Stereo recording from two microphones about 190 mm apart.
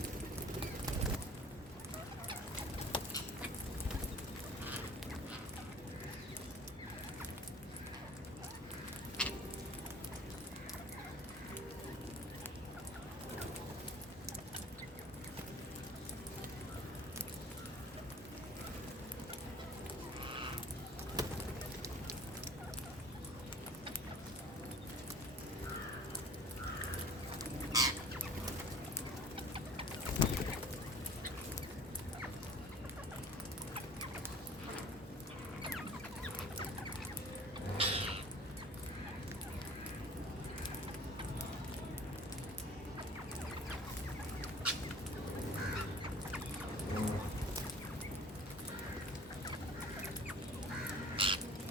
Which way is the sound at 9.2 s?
5° left (ahead or behind).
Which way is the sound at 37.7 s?
30° right (ahead or behind).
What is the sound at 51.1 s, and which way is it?
Crow, 25° right (ahead or behind).